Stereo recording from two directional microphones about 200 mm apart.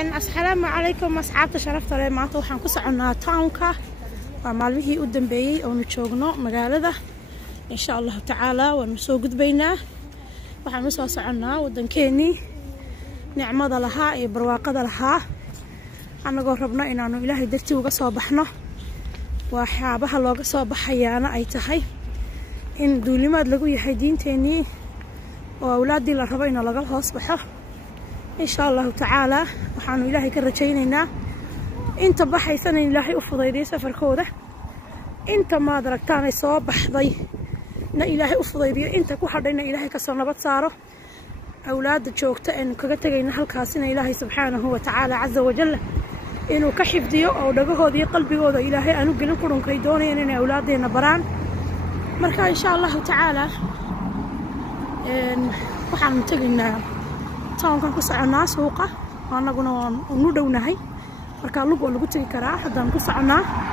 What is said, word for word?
السلام عليكم أصحابتي شرفت لي maanta waxaan ku soconaa townka waa maalmihii u dambeeyay oo nu joogno magaalada insha Allah taala waan soo gudbaynaa waxaan soo soconaa wadankeeni nicmada lahaa iyo barwaaqada lahaa anagoo rabno inaanu Ilaahay dartii uga soo baxno waxyaabaha looga soo baxayaana ay tahay in duulimaad lagu yahay diinteeni oo awlaadii la rabo in laga hoos baxo insha Allah taala waxaanu Ilaahay ka rajaynaynaa inta baxaysan in Ilaahay u fududeeyo safarkooda inta ma daragtaan ay soo baxday na Ilaahay u fududeeyo inta ku hadhayna Ilaahay ka soo nabad saaro awlaad joogta in kaga tagayna halkaasina Ilaahay subhanahu wa ta'ala azza wa jalla inuu ka xifdiyo oo dhagahooda iyo qalbigooda Ilaahay aanu gelin qurunkay doonayeen inay awlaadeena baraan marka insha Allah taala een waxaan tagnaa townkan ku soconaa suuqa anaguna waan u dhownahay marka lugu lagu tagi karaa hadaan ku soconaa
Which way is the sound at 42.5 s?
15° left (ahead or behind).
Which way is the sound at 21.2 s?
15° left (ahead or behind).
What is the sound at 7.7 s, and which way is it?
A woman's voice, 30° left (ahead or behind).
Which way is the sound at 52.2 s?
20° left (ahead or behind).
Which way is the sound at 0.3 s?
Centre (ahead or behind).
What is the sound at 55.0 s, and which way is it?
Speech, 20° left (ahead or behind).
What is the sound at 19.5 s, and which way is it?
A woman's voice, 15° left (ahead or behind).